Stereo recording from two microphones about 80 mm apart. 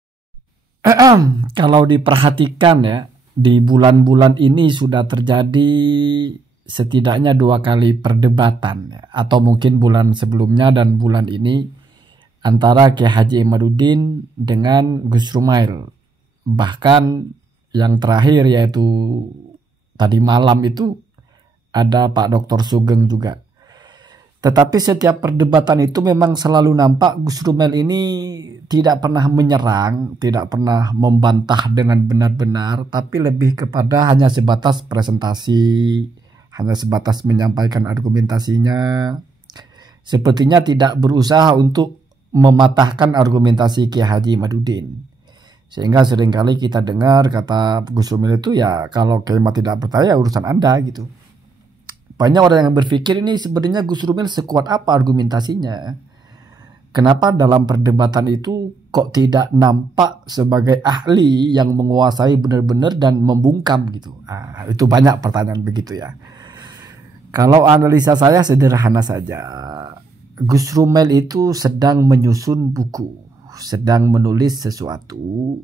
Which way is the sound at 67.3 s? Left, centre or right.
Right.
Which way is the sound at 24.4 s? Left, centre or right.
Right.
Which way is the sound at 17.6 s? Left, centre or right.
Right.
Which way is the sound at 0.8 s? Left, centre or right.
Right.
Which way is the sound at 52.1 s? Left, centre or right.
Right.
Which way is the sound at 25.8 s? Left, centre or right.
Right.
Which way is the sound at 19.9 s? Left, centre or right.
Right.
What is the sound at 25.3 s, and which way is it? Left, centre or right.
Speech, right.